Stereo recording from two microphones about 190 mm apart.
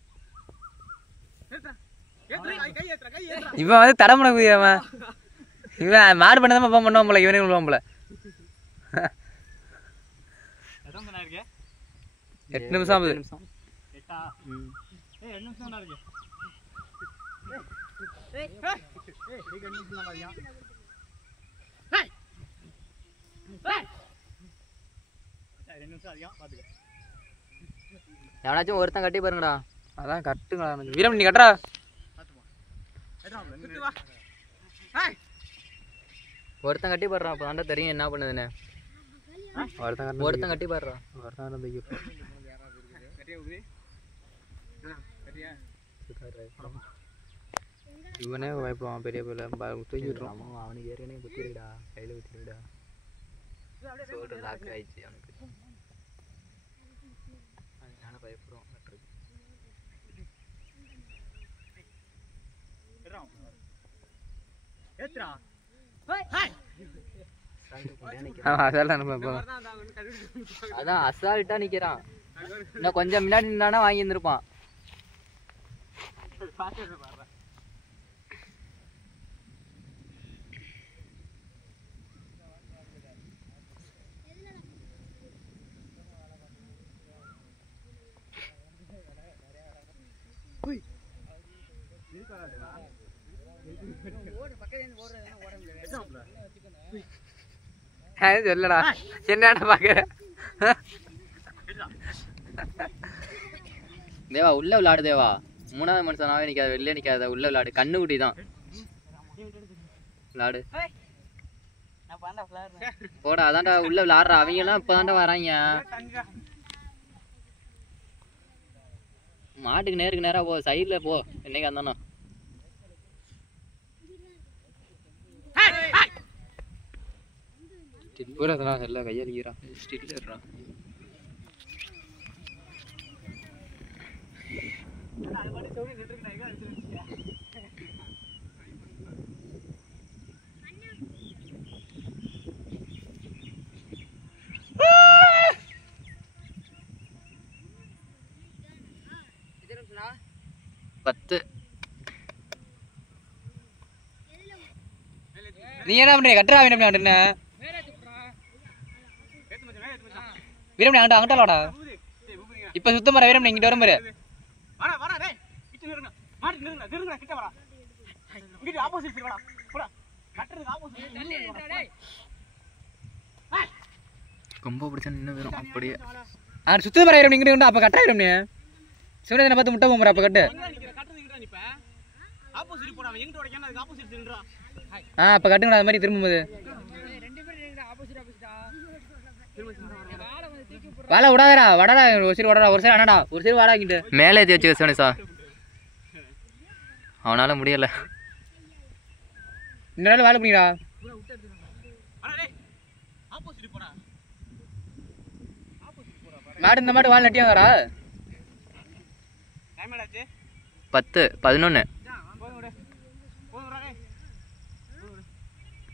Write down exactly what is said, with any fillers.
இவன் வந்து தடமுனை குதிரவன். இவன் மாடு பண்ணதான் போக பண்ணுவான் போல, இவனே விழுவான் போல. எட்டு நிமிஷம் ஆகுது. எவனாச்சும் ஒருத்தன் கட்டி பாருங்கடா. அதான் கட்டுங்களா வீரம், நீ கட்டுறா. ஒருத்தன் கட்டி பாடுறான், அப்போ தாண்டா தெரியும் என்ன பண்ணுதுன்னு. ஒருத்தன் ஒருத்தன் கட்டி பாடுறான். ஒருத்தன் இவனே பயப்படுவான் பெரிய பிள்ளை, தூக்கி விட்டுருவான். அவனுக்கு ஏற்கனவே குத்திருடா, கையில் குத்திருடா. சோல்டர் லாக் ஆயிடுச்சு அவனுக்கு, அதனால பயப்படுவான். அதான் அசால்ட்டா நிக்கிறான். இன்னும் கொஞ்சம் முன்னாடி நின்னானா வாங்கி இருந்திருப்பான். சொல்லடா என்னடா பாக்குற தேவா, உள்ள விளையாடு தேவா. மூணாவது மனுஷனாவே நிக்காத, வெளியே நிக்காத, உள்ள விளையாடு. கண்ணு குட்டி தான் விளையாடு. போடா, அதான்டா உள்ள விளையாடுற. அவங்க எல்லாம் இப்பதான்டா வராங்க. மாட்டுக்கு நேருக்கு நேரா போ, சைட்ல போ. என்னைக்கு வந்தானோ ஸ்டில் அதெல்லாம் எல்லாம் கையடிக்கிறான். ஸ்டில் ஏறான். பத்து. நீ என்ன பண்ற? கட்டுறா வீரம் ஆண்டுன வீரம் ஆண்டு அங்கிட்டாலோடா. இப்ப சுத்தம் வர வீரம் இங்கிட்ட வரும் பாரு. கொம்ப பிடிச்சா நின்று வரும் அப்படியே. ஆ சுத்தம் வர வீரம் இங்கிட்ட அப்ப கட்டா வீரம். நீ சிவனேதனை பார்த்து முட்டை போற அப்ப கட்டு. ஆ அப்ப கட்டுங்கடா அது மாதிரி திரும்பும்போது. வாழ விடாதடா, வடடா ஒரு சைடு வடடா, ஒரு சைடு அண்ணடா, ஒரு சைடு வாடாங்கிட்டு மேலே ஏற்றி வச்சுக்க சிவனேசா. அவனால முடியல. இந்த நாள் வேலை பண்ணிடா. மாடு இந்த மாடு வாழை நட்டியாங்கடா. பத்து பதினொன்னு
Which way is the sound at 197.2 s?
10° right (ahead or behind).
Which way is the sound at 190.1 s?
45° right (ahead or behind).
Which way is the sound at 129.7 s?
5° left (ahead or behind).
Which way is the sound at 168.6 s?
10° right (ahead or behind).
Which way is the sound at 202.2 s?
25° right (ahead or behind).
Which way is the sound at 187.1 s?
40° right (ahead or behind).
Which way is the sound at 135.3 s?
40° right (ahead or behind).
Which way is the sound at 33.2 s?
15° left (ahead or behind).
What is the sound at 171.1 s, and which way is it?
A man's voice, 55° right (ahead or behind).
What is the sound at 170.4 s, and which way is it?
A man's voice, 25° right (ahead or behind).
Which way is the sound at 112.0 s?
10° right (ahead or behind).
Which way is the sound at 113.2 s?
45° left (ahead or behind).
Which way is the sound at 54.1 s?
10° left (ahead or behind).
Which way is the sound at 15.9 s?
5° right (ahead or behind).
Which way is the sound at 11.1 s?
35° left (ahead or behind).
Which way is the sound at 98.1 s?
5° right (ahead or behind).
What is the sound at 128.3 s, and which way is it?
A man's voice, 30° right (ahead or behind).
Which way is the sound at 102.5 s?
10° right (ahead or behind).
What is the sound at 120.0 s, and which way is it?
Speech, 40° left (ahead or behind).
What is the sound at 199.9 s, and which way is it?
Speech, 65° right (ahead or behind).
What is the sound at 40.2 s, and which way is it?
Speech, 20° left (ahead or behind).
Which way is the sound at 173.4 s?
35° right (ahead or behind).